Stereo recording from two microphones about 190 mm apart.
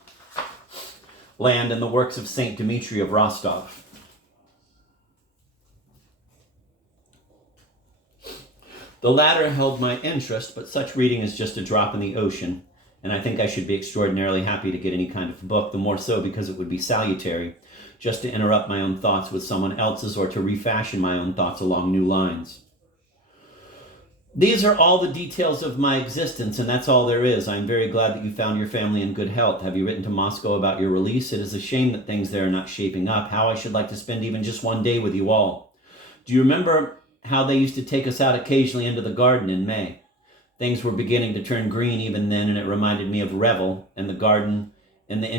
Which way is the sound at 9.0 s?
55° left (ahead or behind).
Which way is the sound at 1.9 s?
25° left (ahead or behind).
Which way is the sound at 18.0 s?
40° left (ahead or behind).